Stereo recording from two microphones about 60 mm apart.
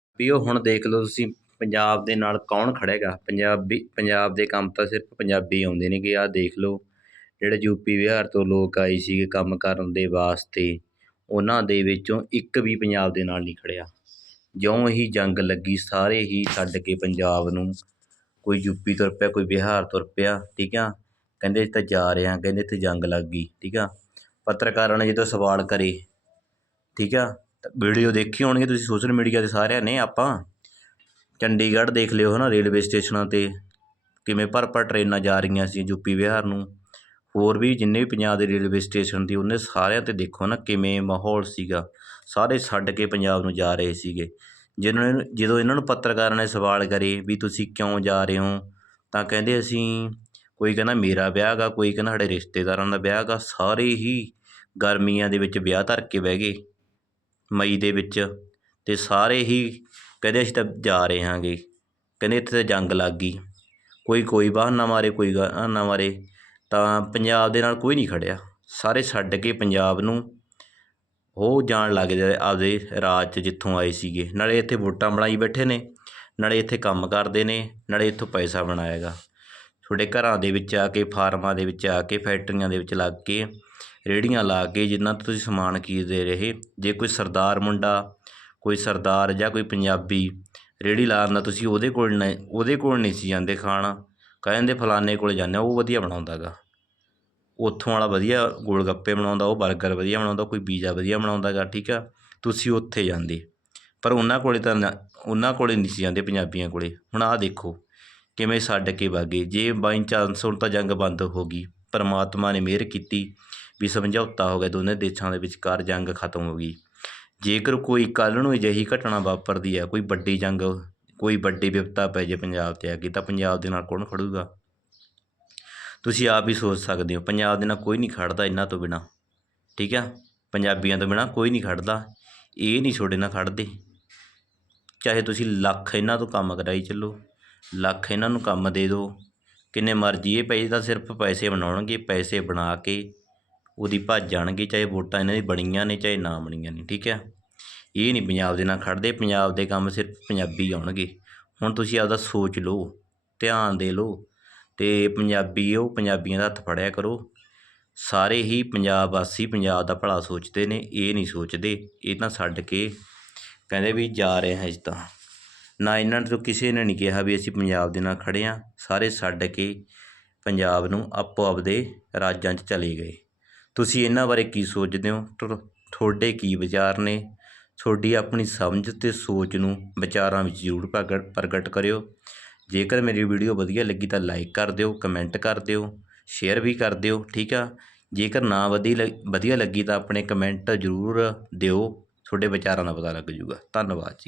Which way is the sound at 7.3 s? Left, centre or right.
Centre.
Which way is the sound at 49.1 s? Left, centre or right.
Left.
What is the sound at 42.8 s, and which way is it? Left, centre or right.
Speech, left.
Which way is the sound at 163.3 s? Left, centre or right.
Centre.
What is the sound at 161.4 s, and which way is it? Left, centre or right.
Speech, centre.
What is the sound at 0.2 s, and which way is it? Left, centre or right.
Speech, left.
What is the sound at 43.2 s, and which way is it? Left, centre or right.
Speech, left.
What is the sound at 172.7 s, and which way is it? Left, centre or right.
Speech, left.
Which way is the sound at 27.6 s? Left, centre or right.
Left.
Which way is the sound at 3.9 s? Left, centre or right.
Left.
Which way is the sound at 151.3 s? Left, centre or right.
Left.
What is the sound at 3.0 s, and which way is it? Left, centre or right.
Speech, left.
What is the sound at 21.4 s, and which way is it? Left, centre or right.
Speech, left.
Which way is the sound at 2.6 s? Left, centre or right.
Left.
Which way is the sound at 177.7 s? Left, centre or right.
Left.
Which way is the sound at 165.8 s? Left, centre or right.
Left.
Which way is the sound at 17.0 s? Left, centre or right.
Left.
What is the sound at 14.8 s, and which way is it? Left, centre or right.
Speech, left.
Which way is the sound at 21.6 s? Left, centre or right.
Left.